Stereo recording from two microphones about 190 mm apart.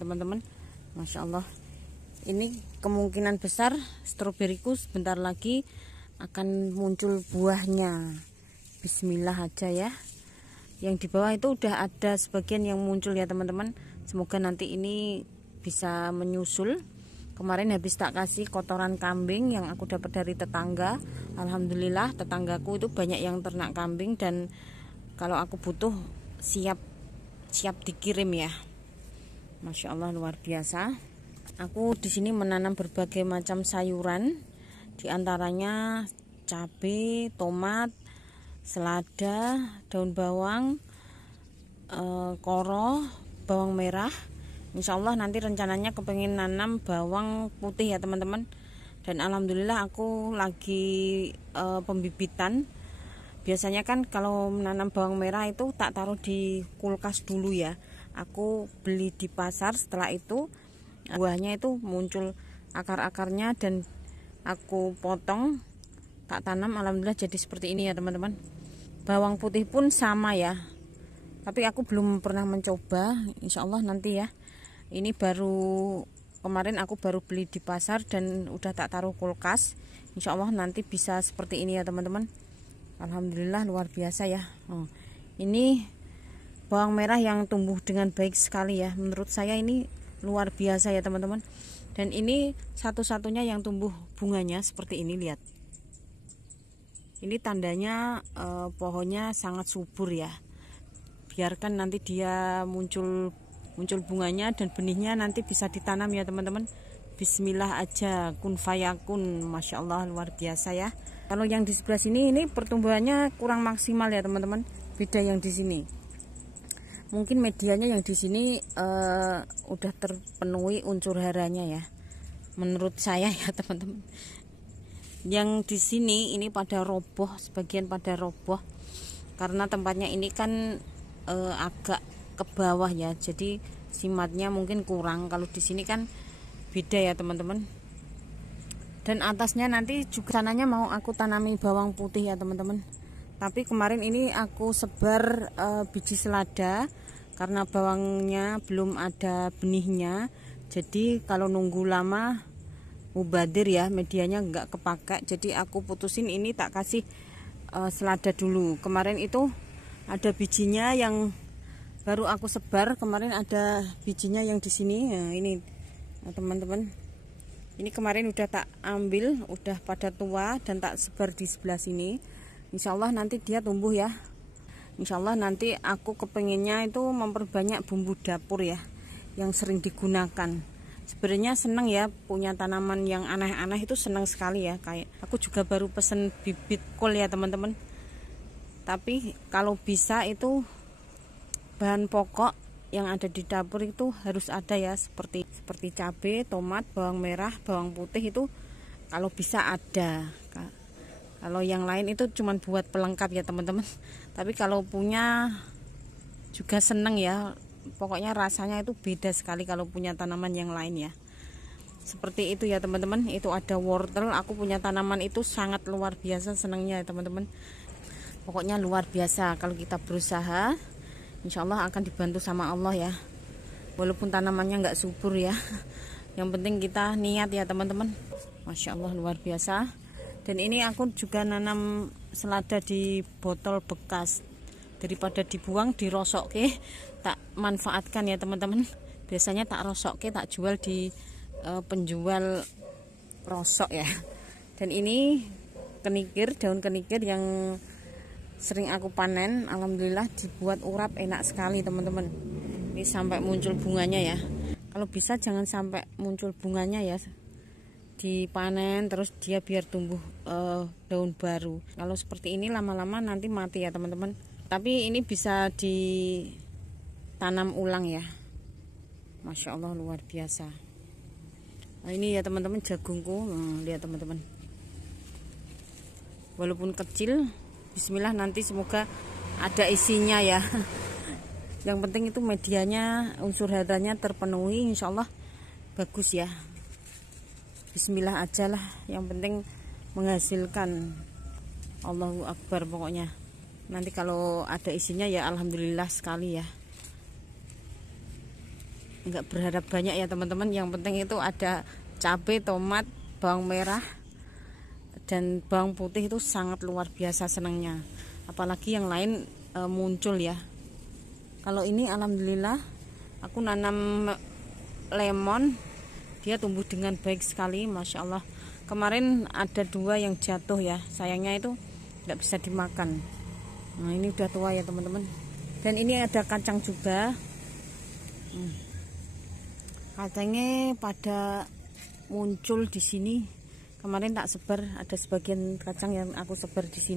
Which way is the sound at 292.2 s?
10° right (ahead or behind).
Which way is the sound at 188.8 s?
5° right (ahead or behind).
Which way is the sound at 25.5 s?
15° left (ahead or behind).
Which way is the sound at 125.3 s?
5° right (ahead or behind).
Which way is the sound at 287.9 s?
10° right (ahead or behind).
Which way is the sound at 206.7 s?
Centre (ahead or behind).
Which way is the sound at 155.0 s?
20° left (ahead or behind).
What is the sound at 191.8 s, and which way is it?
Speech, 5° right (ahead or behind).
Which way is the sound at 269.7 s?
10° right (ahead or behind).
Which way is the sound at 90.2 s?
Centre (ahead or behind).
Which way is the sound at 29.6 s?
5° right (ahead or behind).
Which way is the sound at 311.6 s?
20° right (ahead or behind).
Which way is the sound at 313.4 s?
Centre (ahead or behind).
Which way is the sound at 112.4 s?
10° right (ahead or behind).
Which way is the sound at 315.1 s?
Centre (ahead or behind).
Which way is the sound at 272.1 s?
Centre (ahead or behind).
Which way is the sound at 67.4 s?
5° right (ahead or behind).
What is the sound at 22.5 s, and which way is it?
Speech, centre (ahead or behind).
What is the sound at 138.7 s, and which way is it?
Speech, 10° right (ahead or behind).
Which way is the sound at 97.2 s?
5° right (ahead or behind).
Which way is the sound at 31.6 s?
Centre (ahead or behind).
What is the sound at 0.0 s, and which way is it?
A woman's voice, 5° right (ahead or behind).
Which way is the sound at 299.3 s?
Centre (ahead or behind).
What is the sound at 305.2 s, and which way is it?
Speech, 5° right (ahead or behind).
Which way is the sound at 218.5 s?
Centre (ahead or behind).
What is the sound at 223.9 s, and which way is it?
Speech, 10° right (ahead or behind).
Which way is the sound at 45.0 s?
Centre (ahead or behind).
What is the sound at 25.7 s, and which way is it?
Speech, 5° left (ahead or behind).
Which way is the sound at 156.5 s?
5° left (ahead or behind).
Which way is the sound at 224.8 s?
10° right (ahead or behind).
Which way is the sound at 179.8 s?
15° right (ahead or behind).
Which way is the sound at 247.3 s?
10° right (ahead or behind).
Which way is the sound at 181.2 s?
5° right (ahead or behind).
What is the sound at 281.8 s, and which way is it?
Speech, 15° right (ahead or behind).